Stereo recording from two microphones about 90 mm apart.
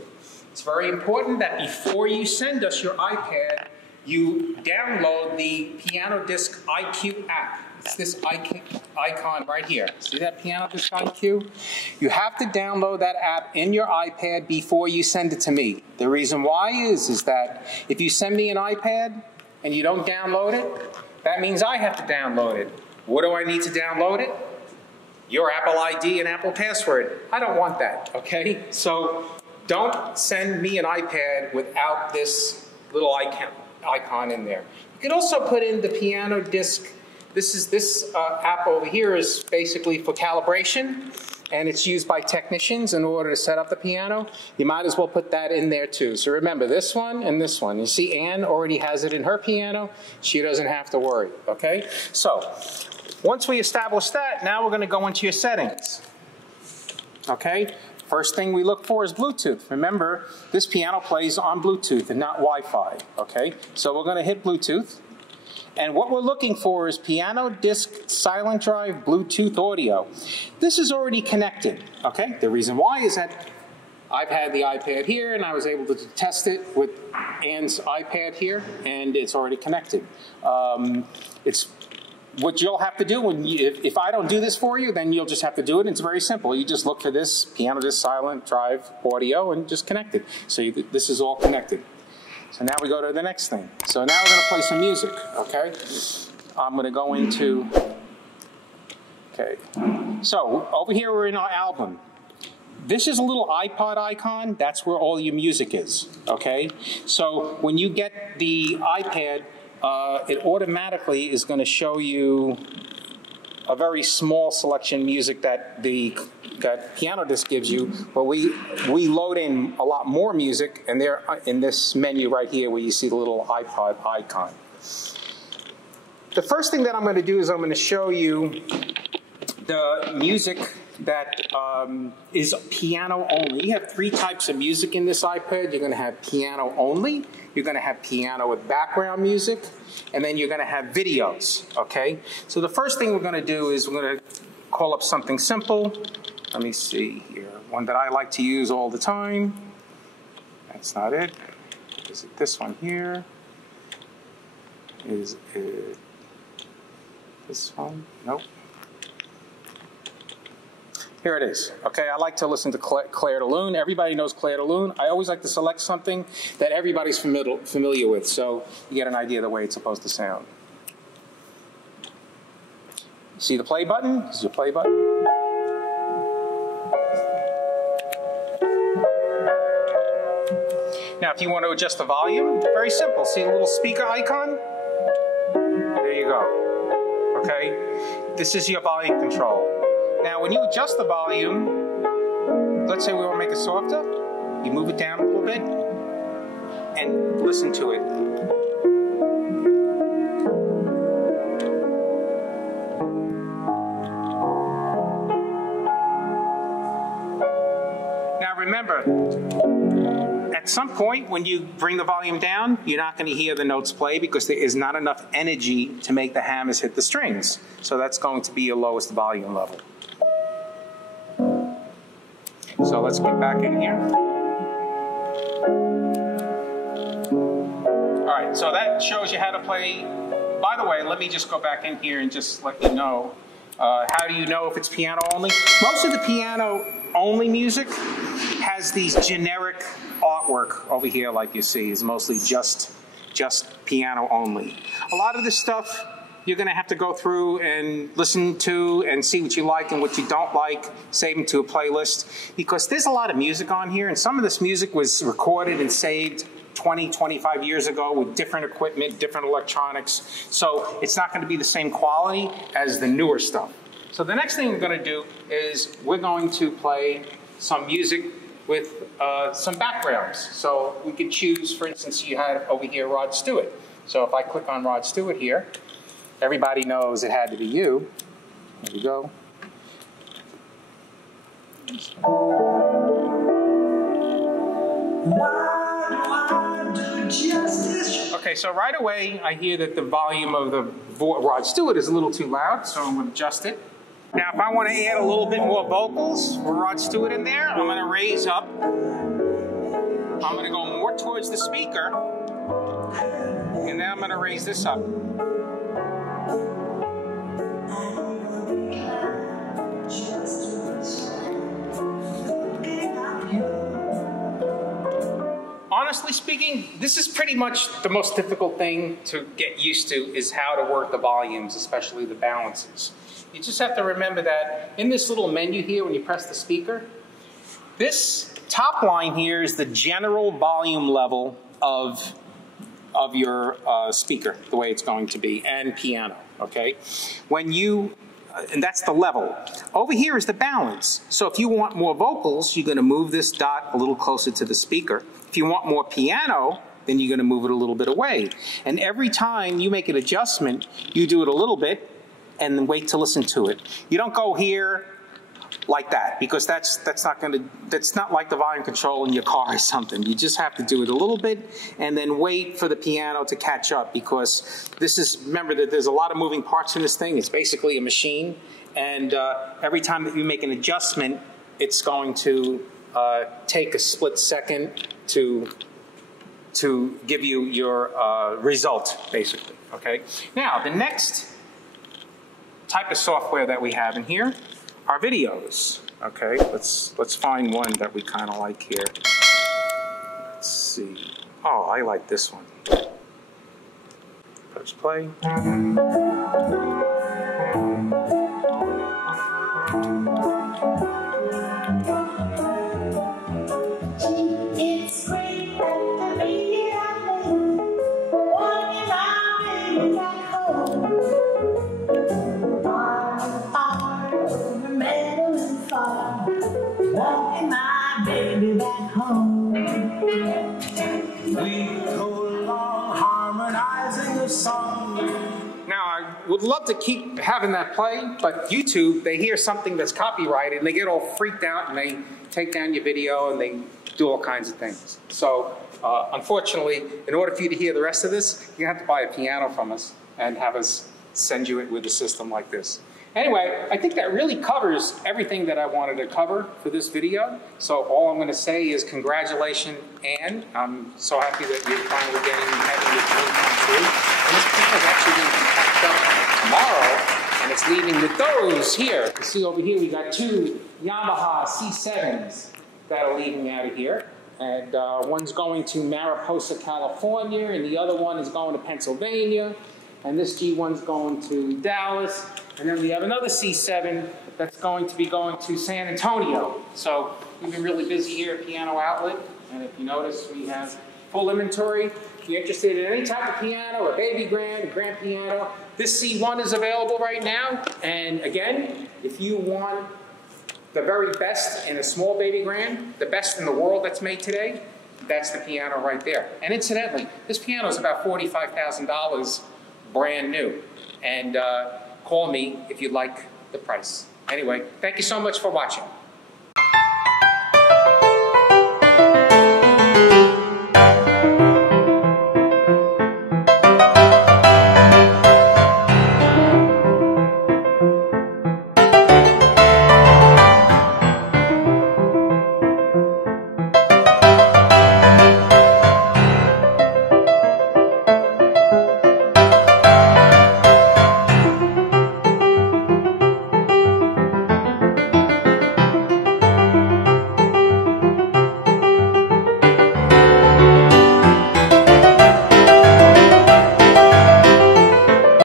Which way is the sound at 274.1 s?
5° right (ahead or behind).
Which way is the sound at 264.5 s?
Centre (ahead or behind).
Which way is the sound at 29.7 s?
5° right (ahead or behind).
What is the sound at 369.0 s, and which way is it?
A man's voice, 45° right (ahead or behind).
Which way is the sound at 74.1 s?
75° right (ahead or behind).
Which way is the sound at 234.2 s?
20° right (ahead or behind).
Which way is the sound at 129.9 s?
25° left (ahead or behind).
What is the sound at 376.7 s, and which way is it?
Speech, 35° right (ahead or behind).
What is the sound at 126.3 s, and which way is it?
Speech, 40° right (ahead or behind).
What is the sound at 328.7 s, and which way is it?
Speech, 15° right (ahead or behind).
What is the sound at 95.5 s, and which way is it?
Speech, 55° right (ahead or behind).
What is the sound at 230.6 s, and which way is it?
Speech, 10° right (ahead or behind).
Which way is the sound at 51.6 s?
40° right (ahead or behind).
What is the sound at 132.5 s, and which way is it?
Speech, 30° right (ahead or behind).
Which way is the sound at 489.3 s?
40° right (ahead or behind).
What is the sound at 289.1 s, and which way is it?
A man's voice, 20° right (ahead or behind).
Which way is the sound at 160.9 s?
45° right (ahead or behind).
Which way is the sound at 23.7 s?
5° right (ahead or behind).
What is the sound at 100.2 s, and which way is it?
Speech, 60° right (ahead or behind).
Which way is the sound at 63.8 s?
50° right (ahead or behind).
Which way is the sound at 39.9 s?
5° right (ahead or behind).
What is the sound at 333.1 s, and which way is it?
Speech, 50° right (ahead or behind).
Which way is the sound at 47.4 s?
50° right (ahead or behind).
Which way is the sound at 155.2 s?
40° right (ahead or behind).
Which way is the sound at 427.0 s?
20° right (ahead or behind).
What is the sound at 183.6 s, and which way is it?
Speech, 30° right (ahead or behind).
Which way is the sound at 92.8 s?
50° right (ahead or behind).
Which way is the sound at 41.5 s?
35° right (ahead or behind).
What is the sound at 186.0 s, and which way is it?
Music, 35° right (ahead or behind).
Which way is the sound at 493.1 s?
10° right (ahead or behind).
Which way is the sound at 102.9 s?
75° right (ahead or behind).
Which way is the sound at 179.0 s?
20° left (ahead or behind).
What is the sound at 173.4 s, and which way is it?
Speech, 55° right (ahead or behind).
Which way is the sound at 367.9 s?
65° right (ahead or behind).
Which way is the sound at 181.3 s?
40° right (ahead or behind).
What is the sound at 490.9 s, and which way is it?
A man's voice, 35° right (ahead or behind).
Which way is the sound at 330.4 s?
45° right (ahead or behind).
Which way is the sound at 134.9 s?
55° right (ahead or behind).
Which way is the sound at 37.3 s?
5° right (ahead or behind).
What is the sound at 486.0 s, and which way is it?
A man's voice, 25° right (ahead or behind).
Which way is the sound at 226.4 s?
20° left (ahead or behind).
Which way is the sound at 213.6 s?
40° right (ahead or behind).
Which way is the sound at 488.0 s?
15° right (ahead or behind).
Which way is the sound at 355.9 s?
40° right (ahead or behind).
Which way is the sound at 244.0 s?
30° right (ahead or behind).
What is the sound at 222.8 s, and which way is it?
Music, 30° left (ahead or behind).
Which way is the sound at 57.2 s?
45° right (ahead or behind).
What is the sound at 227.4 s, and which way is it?
Music, 20° left (ahead or behind).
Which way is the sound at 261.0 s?
30° right (ahead or behind).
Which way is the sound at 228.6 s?
15° right (ahead or behind).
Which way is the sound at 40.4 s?
20° right (ahead or behind).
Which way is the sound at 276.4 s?
25° right (ahead or behind).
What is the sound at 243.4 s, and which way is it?
Speech, 45° right (ahead or behind).